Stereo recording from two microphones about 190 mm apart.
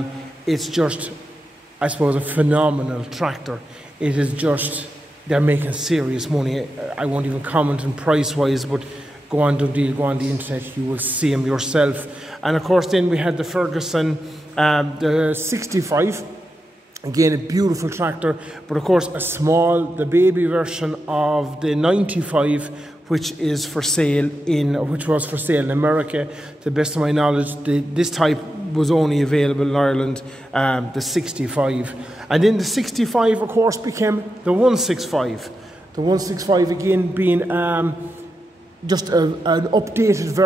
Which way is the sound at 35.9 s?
20° right (ahead or behind).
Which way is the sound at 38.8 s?
20° right (ahead or behind).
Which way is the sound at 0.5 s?
Centre (ahead or behind).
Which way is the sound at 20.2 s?
10° right (ahead or behind).